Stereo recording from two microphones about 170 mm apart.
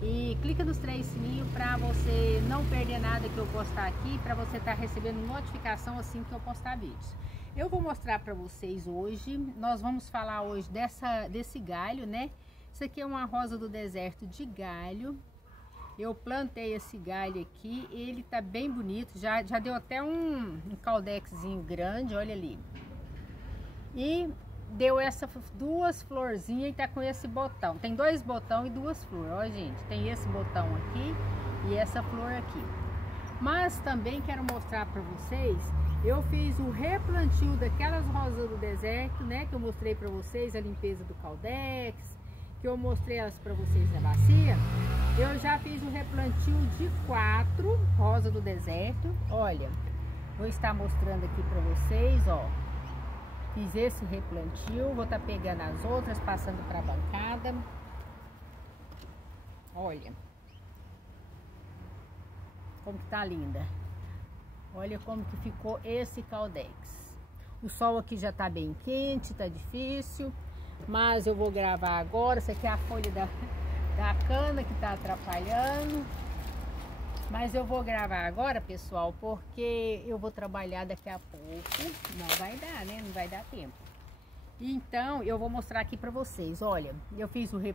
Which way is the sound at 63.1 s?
10° right (ahead or behind).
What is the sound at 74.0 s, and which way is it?
Speech, centre (ahead or behind).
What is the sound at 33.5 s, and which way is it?
Speech, 5° right (ahead or behind).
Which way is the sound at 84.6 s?
Centre (ahead or behind).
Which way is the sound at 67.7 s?
10° right (ahead or behind).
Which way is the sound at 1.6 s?
5° left (ahead or behind).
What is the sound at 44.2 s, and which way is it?
Vehicle, 10° right (ahead or behind).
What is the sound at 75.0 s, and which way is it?
Speech, 10° left (ahead or behind).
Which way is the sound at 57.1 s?
40° right (ahead or behind).